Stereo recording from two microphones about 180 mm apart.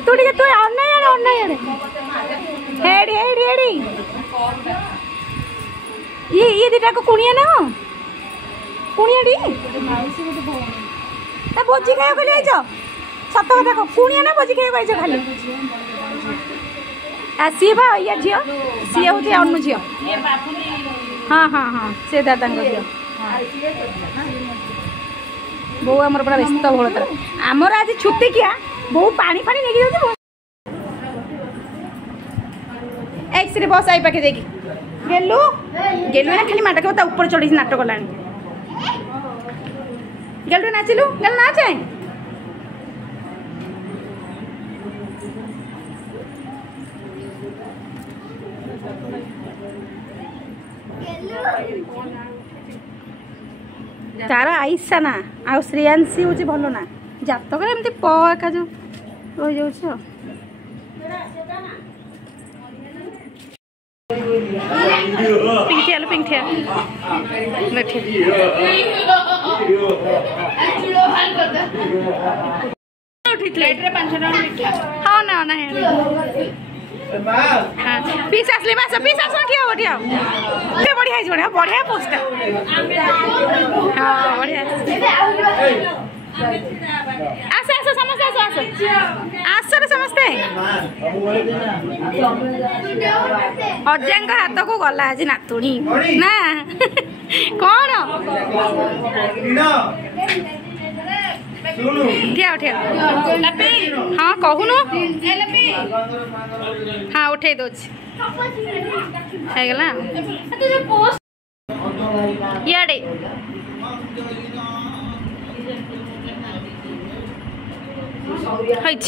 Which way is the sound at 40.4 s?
10° right (ahead or behind).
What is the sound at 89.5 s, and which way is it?
A woman's voice, 5° right (ahead or behind).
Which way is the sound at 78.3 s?
Centre (ahead or behind).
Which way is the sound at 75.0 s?
5° right (ahead or behind).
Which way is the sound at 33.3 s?
5° left (ahead or behind).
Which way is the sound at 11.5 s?
20° right (ahead or behind).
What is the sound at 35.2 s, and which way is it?
A woman's voice, 10° right (ahead or behind).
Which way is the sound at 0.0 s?
10° right (ahead or behind).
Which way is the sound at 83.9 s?
5° right (ahead or behind).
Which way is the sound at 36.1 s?
Centre (ahead or behind).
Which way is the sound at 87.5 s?
10° left (ahead or behind).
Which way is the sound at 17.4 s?
Centre (ahead or behind).